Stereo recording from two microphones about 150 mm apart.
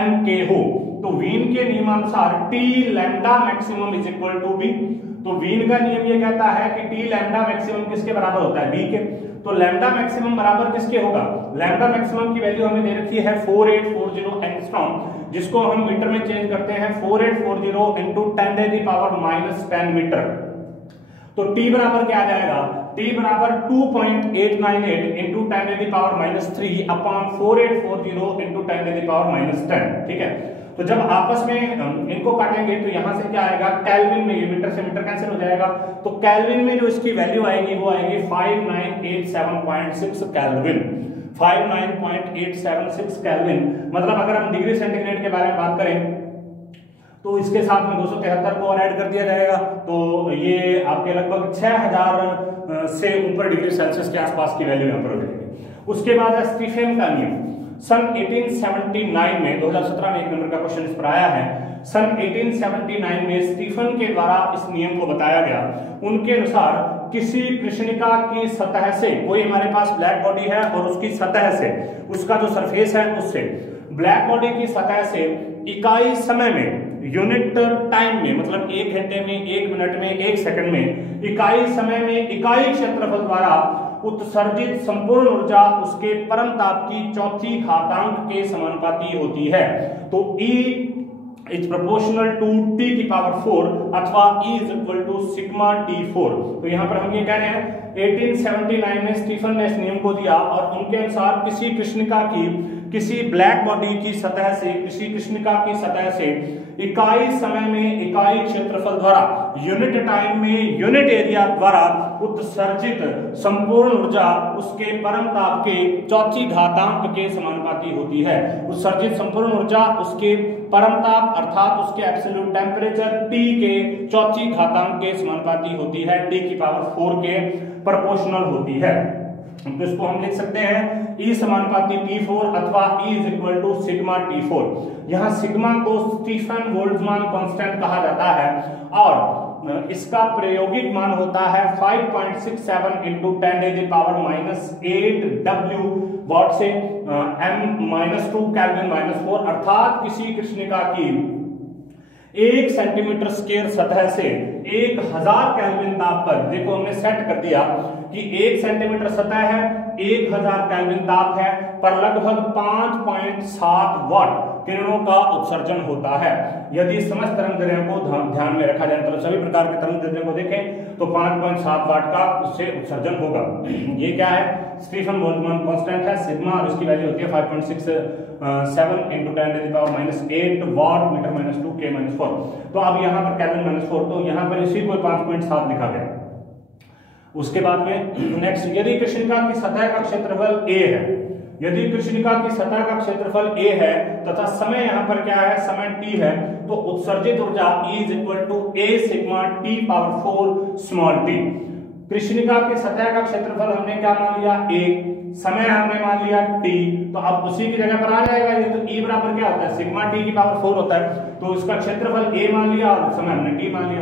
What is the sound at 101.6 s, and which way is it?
Speech, 30° left (ahead or behind).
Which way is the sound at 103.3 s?
5° right (ahead or behind).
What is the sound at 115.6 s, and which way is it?
Speech, 35° right (ahead or behind).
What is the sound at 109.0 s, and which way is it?
A man's voice, 40° left (ahead or behind).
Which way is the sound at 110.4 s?
15° left (ahead or behind).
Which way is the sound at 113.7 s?
30° right (ahead or behind).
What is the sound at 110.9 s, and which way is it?
A man's voice, centre (ahead or behind).